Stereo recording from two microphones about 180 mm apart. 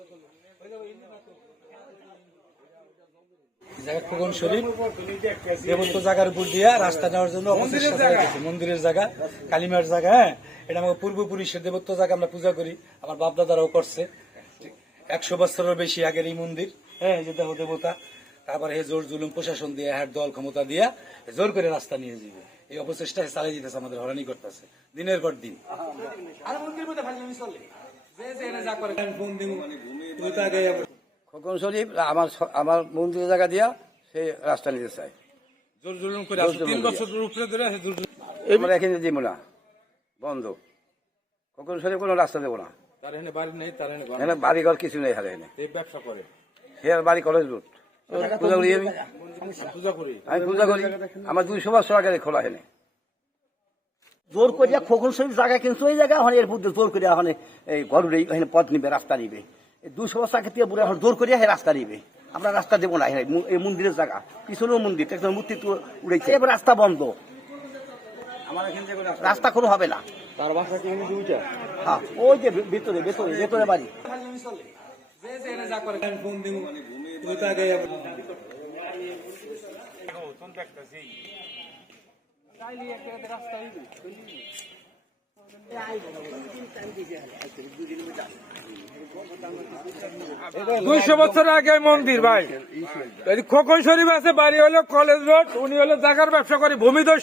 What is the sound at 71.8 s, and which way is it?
Speech, centre (ahead or behind).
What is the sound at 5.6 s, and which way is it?
A man's voice, 5° right (ahead or behind).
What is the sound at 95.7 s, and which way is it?
A man's voice, 15° left (ahead or behind).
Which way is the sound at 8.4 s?
Centre (ahead or behind).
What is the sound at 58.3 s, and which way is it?
Speech, 10° left (ahead or behind).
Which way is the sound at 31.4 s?
Centre (ahead or behind).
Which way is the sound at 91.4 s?
15° left (ahead or behind).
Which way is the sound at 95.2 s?
Centre (ahead or behind).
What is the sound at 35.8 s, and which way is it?
A man's voice, 45° left (ahead or behind).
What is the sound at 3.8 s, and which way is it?
A man's voice, centre (ahead or behind).